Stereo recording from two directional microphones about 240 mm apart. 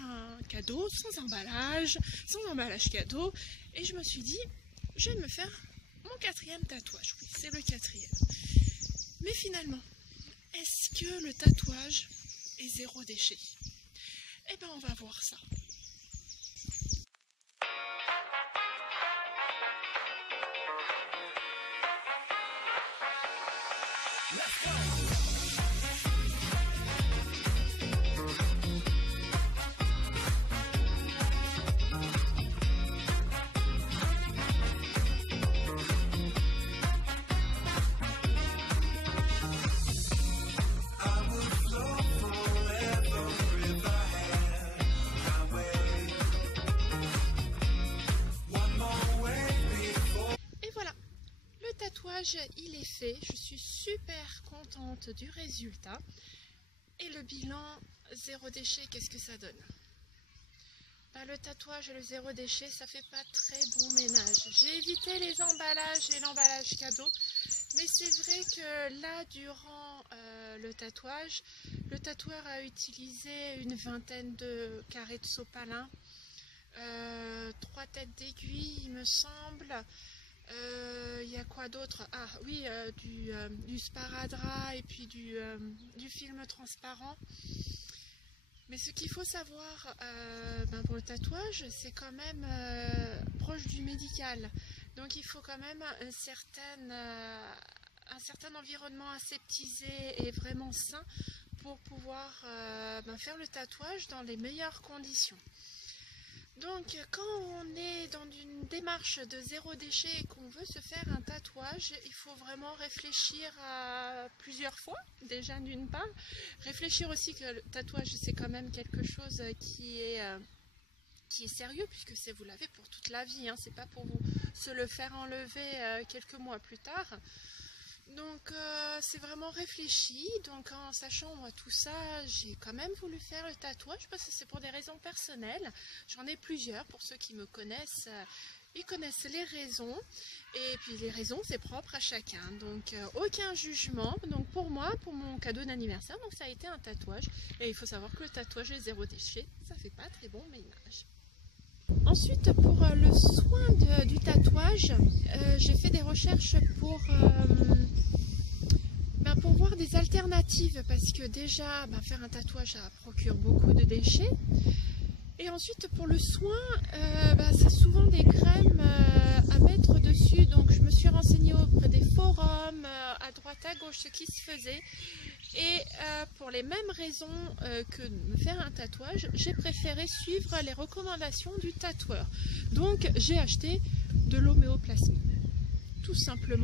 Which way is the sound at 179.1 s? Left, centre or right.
Centre.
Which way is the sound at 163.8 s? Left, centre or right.
Centre.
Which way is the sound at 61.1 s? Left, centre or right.
Centre.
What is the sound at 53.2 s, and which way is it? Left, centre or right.
Speech, centre.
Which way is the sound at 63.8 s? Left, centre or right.
Right.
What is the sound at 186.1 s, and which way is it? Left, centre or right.
Speech, centre.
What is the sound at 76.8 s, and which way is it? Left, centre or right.
Music, centre.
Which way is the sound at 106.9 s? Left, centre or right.
Centre.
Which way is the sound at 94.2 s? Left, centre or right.
Centre.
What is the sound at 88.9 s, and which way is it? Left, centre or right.
Music, centre.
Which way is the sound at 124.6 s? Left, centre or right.
Centre.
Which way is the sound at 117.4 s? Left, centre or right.
Centre.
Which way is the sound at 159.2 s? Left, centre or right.
Centre.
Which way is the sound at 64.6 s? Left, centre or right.
Centre.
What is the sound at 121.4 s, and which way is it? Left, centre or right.
Speech, centre.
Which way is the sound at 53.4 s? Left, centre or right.
Centre.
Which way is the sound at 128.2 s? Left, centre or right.
Centre.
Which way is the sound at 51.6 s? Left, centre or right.
Centre.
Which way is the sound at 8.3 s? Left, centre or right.
Centre.